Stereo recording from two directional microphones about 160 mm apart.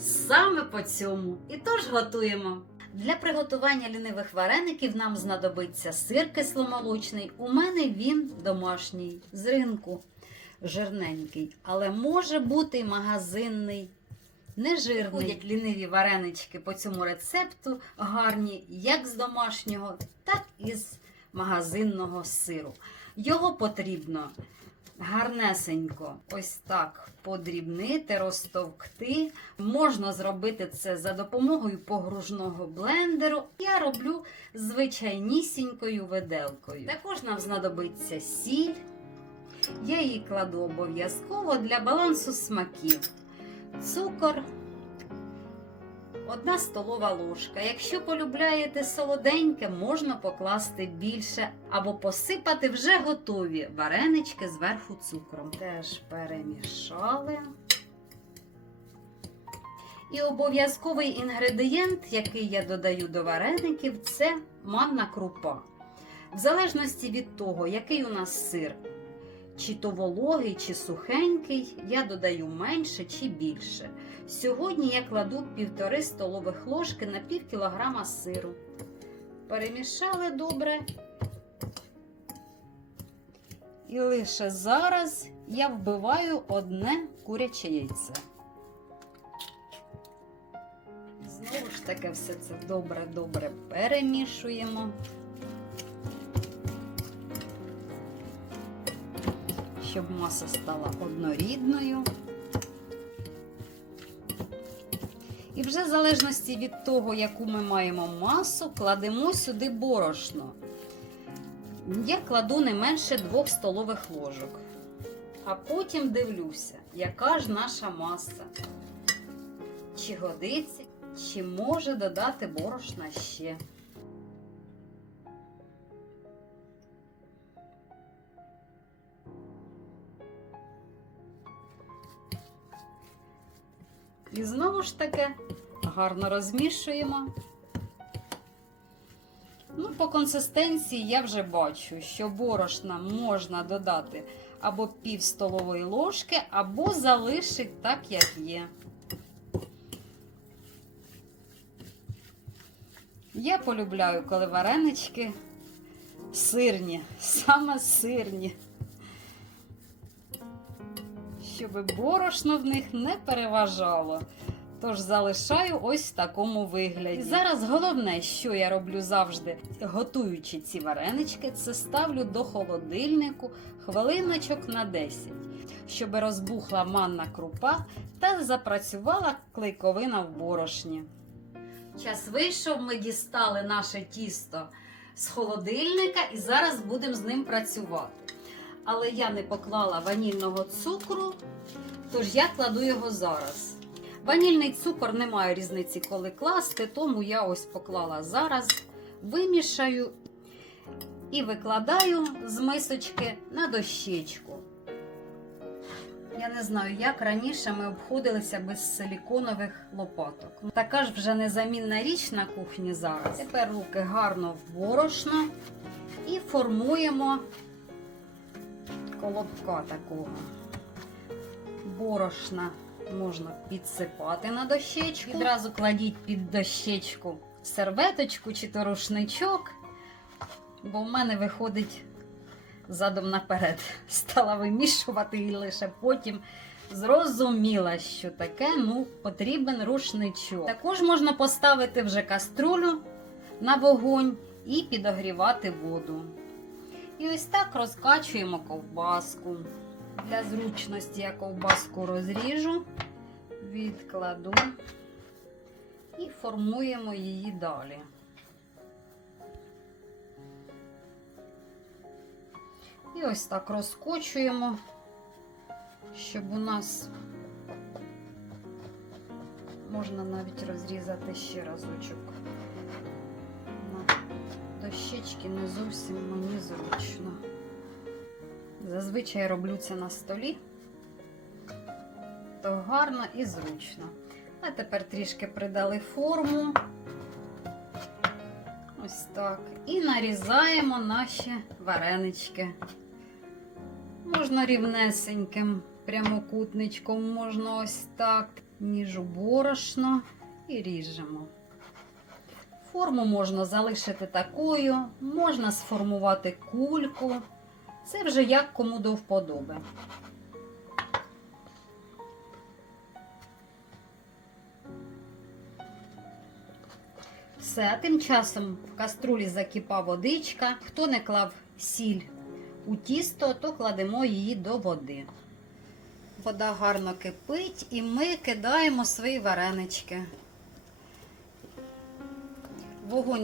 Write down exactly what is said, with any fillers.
саме по цьому. І тож готуємо. Для приготування лінивих вареників нам знадобиться сир кисломолочний. У мене він домашній, з ринку, жирненький. Але може бути і магазинний, нежирний. Будуть ліниві варенички по цьому рецепту гарні, як з домашнього, так і з магазинного сиру. Його потрібно гарнесенько ось так подрібнити, розтовкти. Можна зробити це за допомогою погружного блендеру. Я роблю звичайнісінькою виделкою. Також нам знадобиться сіль. Я її кладу обов'язково для балансу смаків. Цукор. Одна столова ложка. Якщо полюбляєте солоденьке, можна покласти більше або посипати вже готові варенички зверху цукром. Теж перемішали. І обов'язковий інгредієнт, який я додаю до вареників, це манна крупа. В залежності від того, який у нас сир, чи то вологий, чи сухенький, я додаю менше чи більше. Сьогодні я кладу півтори столових ложки на пів кілограма сиру. Перемішали добре. І лише зараз я вбиваю одне куряче яйце. Знову ж таки все це добре-добре перемішуємо. Щоб маса стала однорідною. І вже в залежності від того, яку ми маємо масу, кладемо сюди борошно. Я кладу не менше двох столових ложок. А потім дивлюся, яка ж наша маса. Чи годиться, чи може додати борошна ще. І знову ж таки гарно розмішуємо. Ну, по консистенції я вже бачу, що борошна можна додати або пів столової ложки, або залишити так, як є. Я полюбляю, коли варенички сирні, саме сирні. Щоб борошно в них не переважало. Тож залишаю ось в такому вигляді. І зараз головне, що я роблю завжди, готуючи ці варенички, це ставлю до холодильнику хвилиночок на десять, щоб розбухла манна крупа та запрацювала клейковина в борошні. Час вийшов, ми дістали наше тісто з холодильника і зараз будемо з ним працювати. Але я не поклала ванільного цукру, тож я кладу його зараз. Ванільний цукор немає різниці, коли класти, тому я ось поклала зараз, вимішаю і викладаю з мисочки на дощечку. Я не знаю, як раніше ми обходилися без силіконових лопаток. Така ж вже незамінна річ на кухні зараз. Тепер руки гарно в борошно і формуємо колобка такого. Борошна можна підсипати на дощечку. Відразу кладіть під дощечку серветочку чи то рушничок, бо в мене виходить задом наперед. Стала вимішувати і лише потім зрозуміла, що таке, ну, потрібен рушничок. Також можна поставити вже каструлю на вогонь і підогрівати воду. І ось так розкачуємо ковбаску. Для зручності я ковбаску розріжу, відкладу і формуємо її далі. І ось так розкочуємо, щоб у нас можна навіть розрізати ще разочок. На дощечки не зовсім мені зручно. Зазвичай роблю це на столі, то гарно і зручно. А тепер трішки придали форму. Ось так. І нарізаємо наші варенички. Можна рівнесеньким прямокутничком, можна ось так. Ніжу борошно і ріжемо. Форму можна залишити такою, можна сформувати кульку. Це вже як кому до вподоби. Все, а тим часом в каструлі закипа водичка. Хто не клав сіль у тісто, то кладемо її до води. Вода гарно кипить і ми кидаємо свої варенички. Вогонь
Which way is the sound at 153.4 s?
45° right (ahead or behind).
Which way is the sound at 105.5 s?
50° right (ahead or behind).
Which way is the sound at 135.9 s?
45° right (ahead or behind).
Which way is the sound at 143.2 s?
45° right (ahead or behind).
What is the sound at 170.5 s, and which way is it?
A woman's voice, 45° right (ahead or behind).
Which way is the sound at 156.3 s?
45° right (ahead or behind).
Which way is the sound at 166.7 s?
50° right (ahead or behind).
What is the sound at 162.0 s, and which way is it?
Speech, 50° right (ahead or behind).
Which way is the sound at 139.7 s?
45° right (ahead or behind).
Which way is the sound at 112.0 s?
60° right (ahead or behind).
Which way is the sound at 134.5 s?
40° right (ahead or behind).